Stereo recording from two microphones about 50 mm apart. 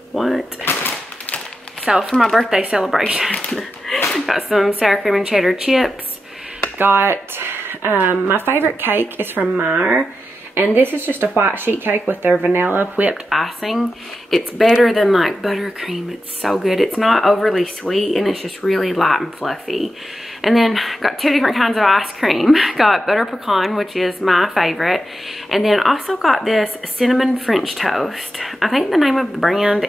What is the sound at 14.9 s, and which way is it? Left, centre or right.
A woman's voice, centre.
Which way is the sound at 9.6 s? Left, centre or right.
Right.